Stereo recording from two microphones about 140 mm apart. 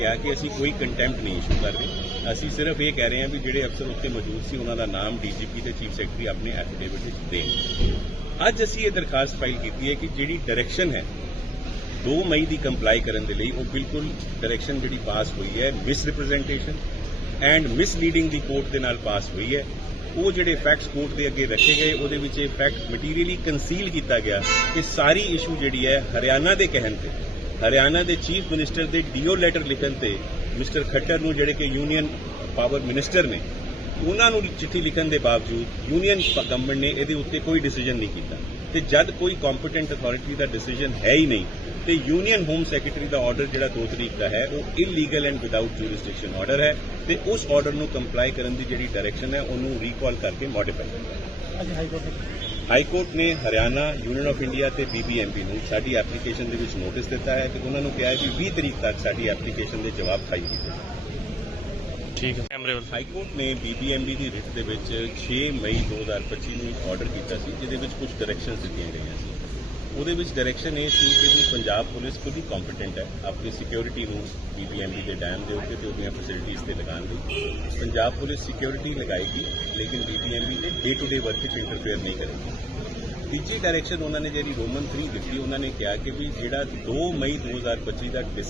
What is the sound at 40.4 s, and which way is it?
A man's voice, 40° left (ahead or behind).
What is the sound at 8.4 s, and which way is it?
A man's voice, 40° left (ahead or behind).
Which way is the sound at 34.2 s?
45° left (ahead or behind).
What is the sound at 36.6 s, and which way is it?
A man's voice, 35° left (ahead or behind).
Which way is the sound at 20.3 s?
30° left (ahead or behind).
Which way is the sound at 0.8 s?
35° left (ahead or behind).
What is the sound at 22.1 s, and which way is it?
A man's voice, 35° left (ahead or behind).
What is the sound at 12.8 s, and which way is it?
A man's voice, 40° left (ahead or behind).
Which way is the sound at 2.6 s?
35° left (ahead or behind).